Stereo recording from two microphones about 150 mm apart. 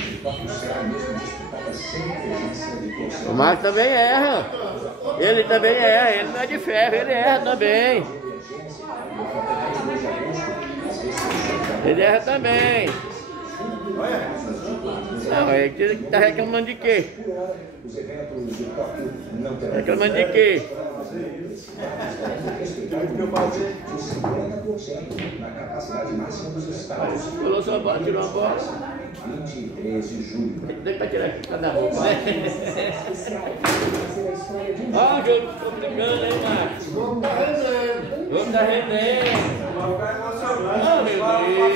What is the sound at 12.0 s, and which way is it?
A man's voice, 90° right.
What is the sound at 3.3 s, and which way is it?
Speech, 25° left (ahead or behind).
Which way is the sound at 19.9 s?
90° right.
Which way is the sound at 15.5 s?
90° right.